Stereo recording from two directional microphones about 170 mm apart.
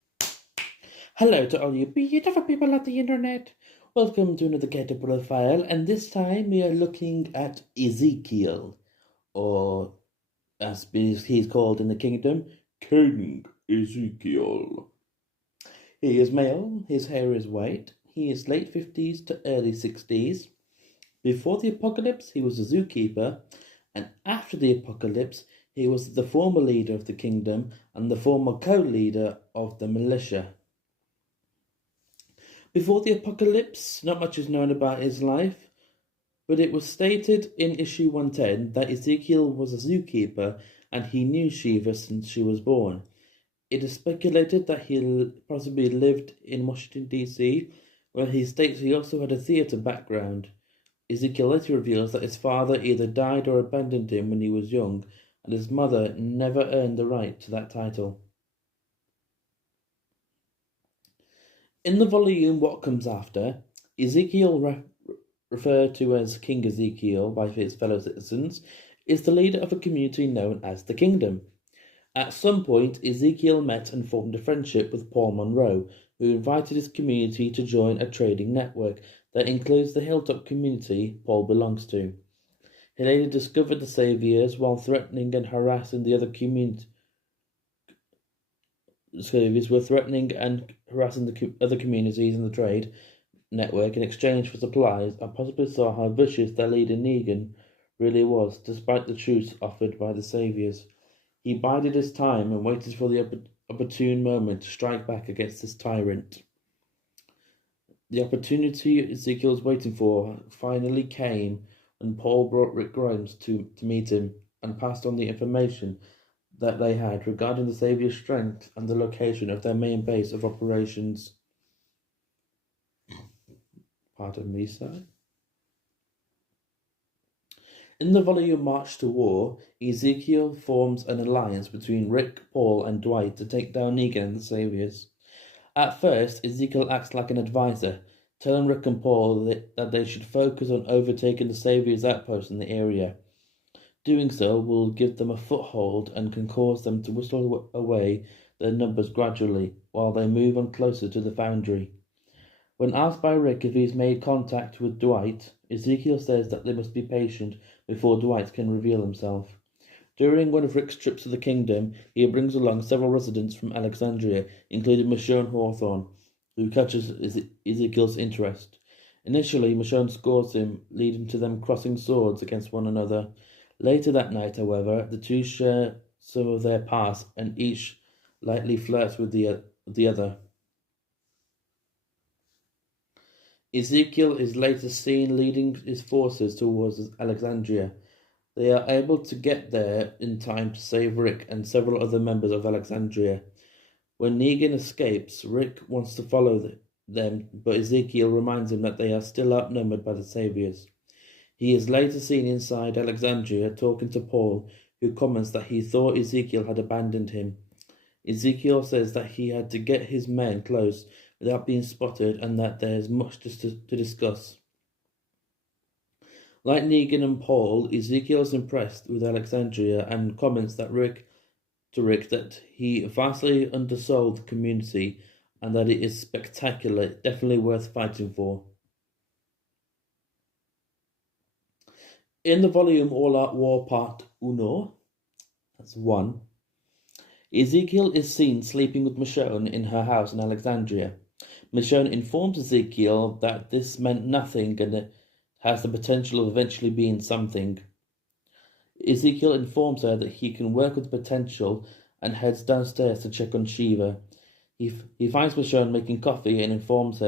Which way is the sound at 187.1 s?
50° left (ahead or behind).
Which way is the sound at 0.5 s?
45° left (ahead or behind).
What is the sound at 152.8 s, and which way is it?
Speech, 45° left (ahead or behind).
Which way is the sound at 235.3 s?
40° left (ahead or behind).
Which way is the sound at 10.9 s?
45° left (ahead or behind).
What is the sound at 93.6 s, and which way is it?
Speech, 45° left (ahead or behind).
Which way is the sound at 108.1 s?
45° left (ahead or behind).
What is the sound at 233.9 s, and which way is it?
Speech, 45° left (ahead or behind).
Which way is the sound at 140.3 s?
45° left (ahead or behind).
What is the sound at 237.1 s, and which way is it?
Speech, 45° left (ahead or behind).